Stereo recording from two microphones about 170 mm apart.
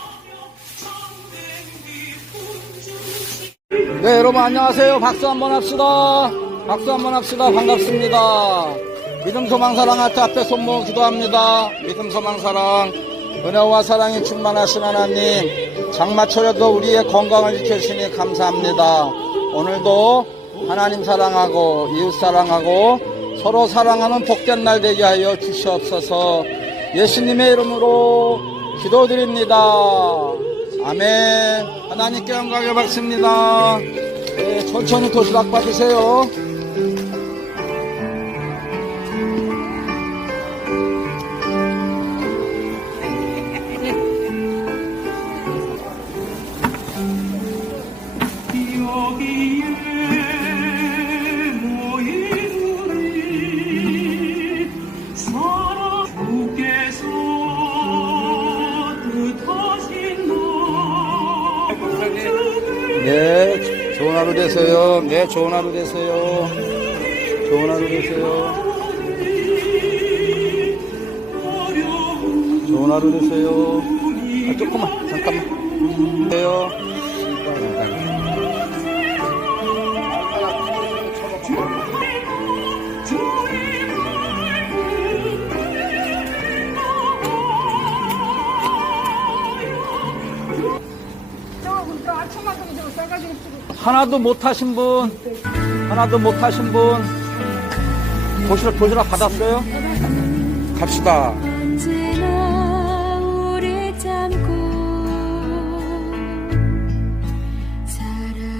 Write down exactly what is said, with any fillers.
네, 여러분 안녕하세요. 박수 한번 합시다. 박수 한번 합시다. 반갑습니다. 믿음소망사랑 하트 앞에 손모 기도합니다. 믿음소망사랑 은혜와 사랑이 충만하신 하나님, 장마철에도 우리의 건강을 지켜주시니 감사합니다. 오늘도 하나님 사랑하고 이웃 사랑하고 서로 사랑하는 복된 날 되게 하여 주시옵소서. 예수님의 이름으로 기도드립니다. 아멘. 하나님께 영광을 받습니다. 네, 천천히 도시락 받으세요. 네, 좋은 하루 되세요. 네, 좋은 하루 되세요. 좋은 하루 되세요. 좋은 하루 되세요. 아, 조금만, 잠깐만. 돼요. 하나도 못하신 분, 하나도 못하신 분, 도시락, 도시락 받았어요? 갑시다. 언제나 오래 참고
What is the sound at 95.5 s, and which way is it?
Music, centre (ahead or behind).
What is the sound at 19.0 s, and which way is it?
Opera, 20° left (ahead or behind).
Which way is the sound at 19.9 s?
5° left (ahead or behind).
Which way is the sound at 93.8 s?
25° left (ahead or behind).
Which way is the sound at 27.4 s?
15° left (ahead or behind).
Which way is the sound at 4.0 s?
20° left (ahead or behind).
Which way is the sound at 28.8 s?
15° left (ahead or behind).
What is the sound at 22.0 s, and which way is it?
A man's voice, 10° left (ahead or behind).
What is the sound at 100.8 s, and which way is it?
Speech, centre (ahead or behind).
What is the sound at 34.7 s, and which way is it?
Music, 30° left (ahead or behind).